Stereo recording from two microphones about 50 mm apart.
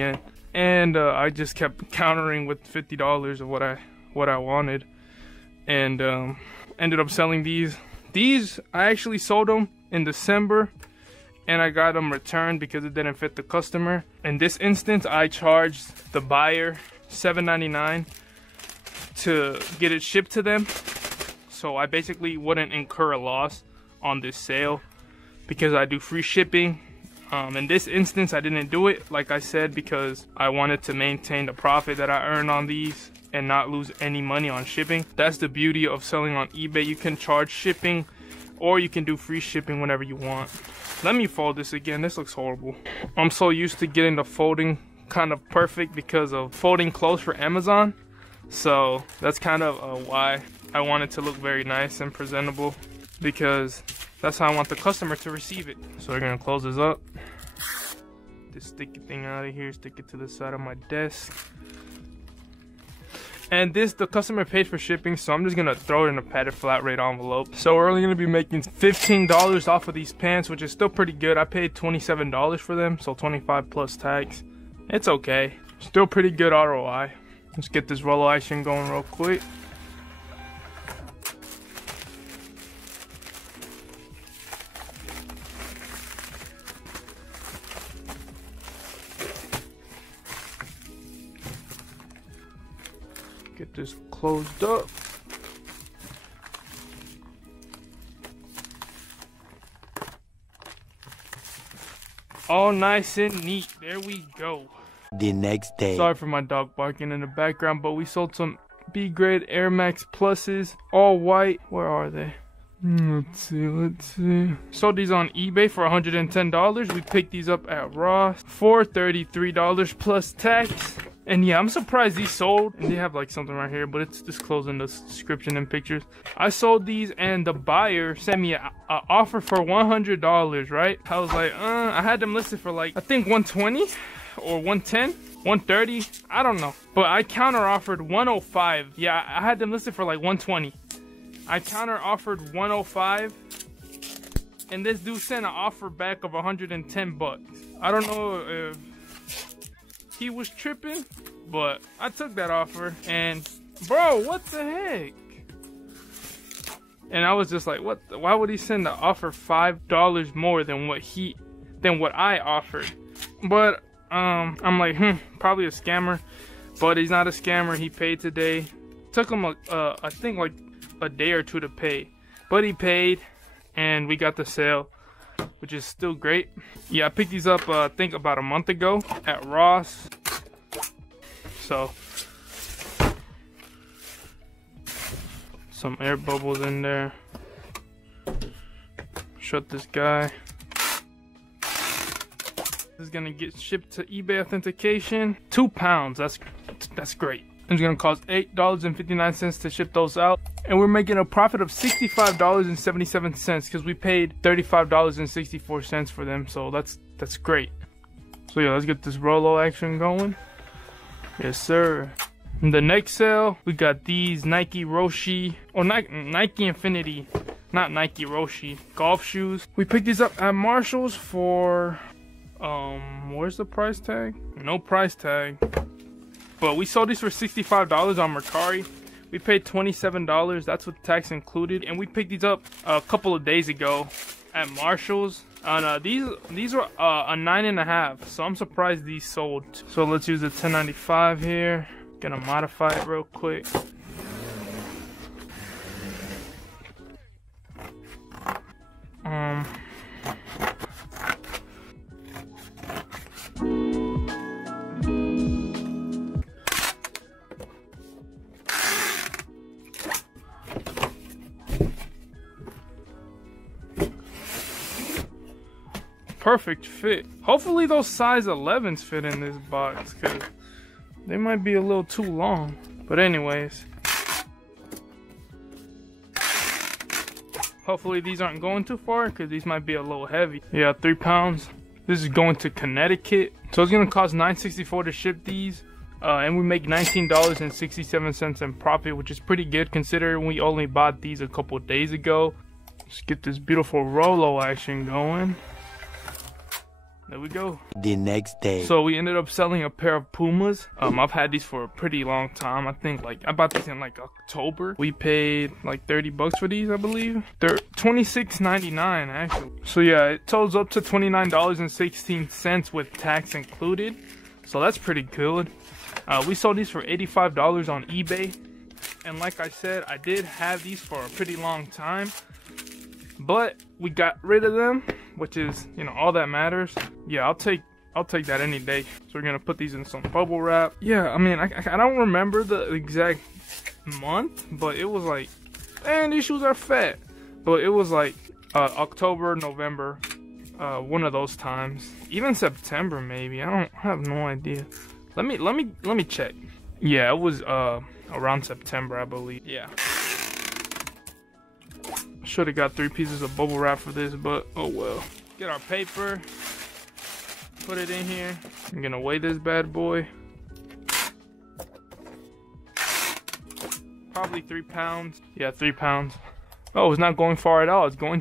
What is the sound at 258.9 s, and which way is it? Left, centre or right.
Ratchet, centre.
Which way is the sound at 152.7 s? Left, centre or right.
Centre.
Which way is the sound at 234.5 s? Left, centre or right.
Left.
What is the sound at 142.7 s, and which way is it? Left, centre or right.
Music, centre.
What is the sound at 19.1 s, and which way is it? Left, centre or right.
Speech, centre.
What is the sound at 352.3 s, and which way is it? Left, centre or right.
Speech, left.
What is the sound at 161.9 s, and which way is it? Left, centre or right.
Speech, left.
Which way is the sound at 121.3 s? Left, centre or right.
Left.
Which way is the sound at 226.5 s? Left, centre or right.
Centre.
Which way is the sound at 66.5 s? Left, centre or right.
Centre.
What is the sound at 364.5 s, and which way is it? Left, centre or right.
Speech, left.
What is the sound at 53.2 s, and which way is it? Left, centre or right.
Speech, centre.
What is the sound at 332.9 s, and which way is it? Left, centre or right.
Speech, left.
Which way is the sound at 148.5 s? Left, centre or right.
Left.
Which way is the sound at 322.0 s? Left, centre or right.
Left.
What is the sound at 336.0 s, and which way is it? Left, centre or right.
Speech, left.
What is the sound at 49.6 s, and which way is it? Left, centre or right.
Speech, centre.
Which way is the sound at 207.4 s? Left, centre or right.
Centre.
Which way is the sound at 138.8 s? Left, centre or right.
Left.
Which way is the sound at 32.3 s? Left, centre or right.
Centre.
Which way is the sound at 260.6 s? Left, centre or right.
Centre.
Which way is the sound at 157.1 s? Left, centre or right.
Left.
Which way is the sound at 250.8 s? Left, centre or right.
Centre.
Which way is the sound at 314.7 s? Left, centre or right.
Left.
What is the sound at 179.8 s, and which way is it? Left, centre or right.
Camera, centre.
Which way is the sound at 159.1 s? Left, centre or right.
Left.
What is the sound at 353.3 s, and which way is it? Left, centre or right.
Speech, centre.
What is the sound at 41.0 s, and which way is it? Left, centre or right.
Speech, centre.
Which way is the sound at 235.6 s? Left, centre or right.
Centre.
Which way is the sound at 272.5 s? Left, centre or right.
Centre.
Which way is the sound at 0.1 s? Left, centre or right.
Centre.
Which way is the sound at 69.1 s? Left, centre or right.
Centre.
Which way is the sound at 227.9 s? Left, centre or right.
Centre.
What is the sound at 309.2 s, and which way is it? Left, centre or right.
Speech, left.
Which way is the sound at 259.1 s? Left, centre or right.
Centre.